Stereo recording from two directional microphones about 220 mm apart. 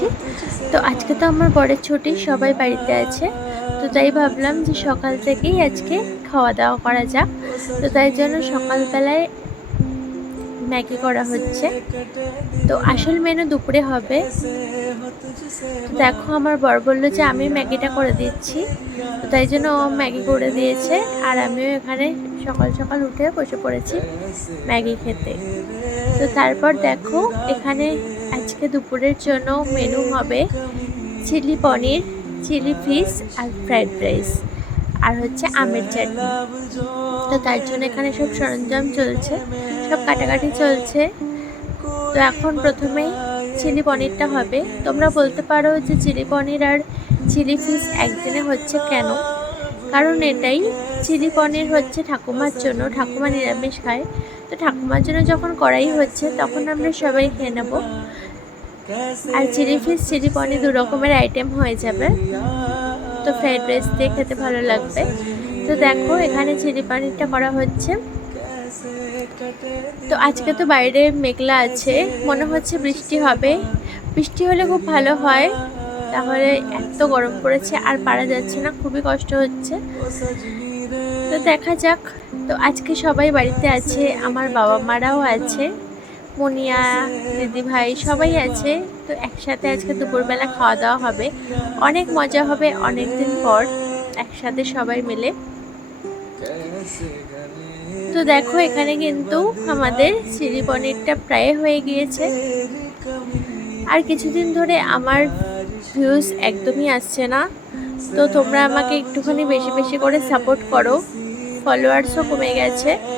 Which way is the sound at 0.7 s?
5° right (ahead or behind).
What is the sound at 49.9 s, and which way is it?
A woman's voice, centre (ahead or behind).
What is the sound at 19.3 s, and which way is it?
A woman's voice, 5° right (ahead or behind).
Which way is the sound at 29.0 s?
Centre (ahead or behind).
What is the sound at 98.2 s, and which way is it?
A woman's voice, centre (ahead or behind).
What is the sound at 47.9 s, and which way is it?
A woman's voice, centre (ahead or behind).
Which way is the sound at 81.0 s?
25° right (ahead or behind).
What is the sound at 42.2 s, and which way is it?
A woman's voice, centre (ahead or behind).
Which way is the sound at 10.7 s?
5° right (ahead or behind).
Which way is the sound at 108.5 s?
Centre (ahead or behind).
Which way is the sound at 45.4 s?
5° left (ahead or behind).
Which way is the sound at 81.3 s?
Centre (ahead or behind).